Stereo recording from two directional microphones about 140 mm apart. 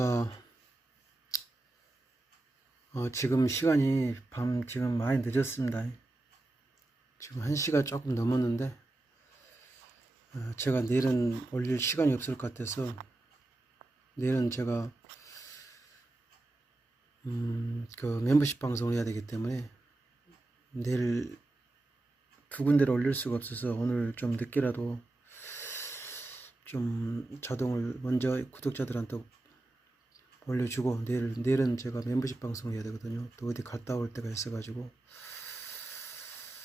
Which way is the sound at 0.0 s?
20° left (ahead or behind).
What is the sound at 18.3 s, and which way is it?
Speech, 20° left (ahead or behind).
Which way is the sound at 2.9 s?
20° left (ahead or behind).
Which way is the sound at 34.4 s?
20° left (ahead or behind).